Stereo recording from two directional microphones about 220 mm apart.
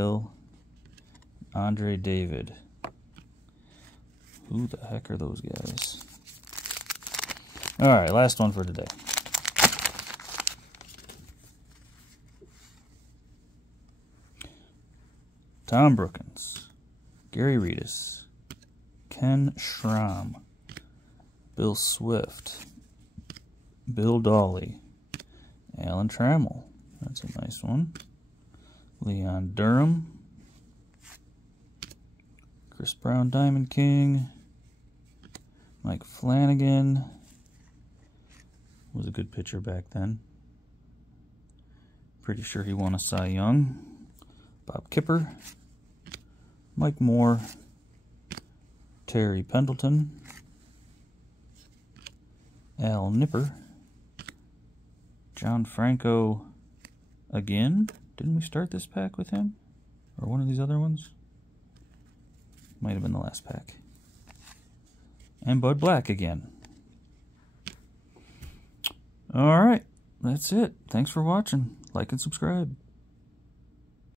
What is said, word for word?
Andre David. Who the heck are those guys? All right, last one for today. Tom Brookins, Gary Redus, Ken Schramm, Bill Swift, Bill Dawley, Alan Trammell, that's a nice one, Leon Durham, Chris Brown Diamond King, Mike Flanagan, was a good pitcher back then. Pretty sure he won a Cy Young. Bob Kipper, Mike Moore, Terry Pendleton, Al Nipper, John Franco again. Didn't we start this pack with him? Or one of these other ones? Might have been the last pack. And Bud Black again. Alright, that's it. Thanks for watching. Like and subscribe.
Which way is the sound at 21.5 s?
15° left (ahead or behind).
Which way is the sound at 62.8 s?
10° left (ahead or behind).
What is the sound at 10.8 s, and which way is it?
Crumpling, 40° left (ahead or behind).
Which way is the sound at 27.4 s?
15° left (ahead or behind).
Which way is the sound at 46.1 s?
45° right (ahead or behind).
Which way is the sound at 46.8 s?
15° left (ahead or behind).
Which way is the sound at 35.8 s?
15° left (ahead or behind).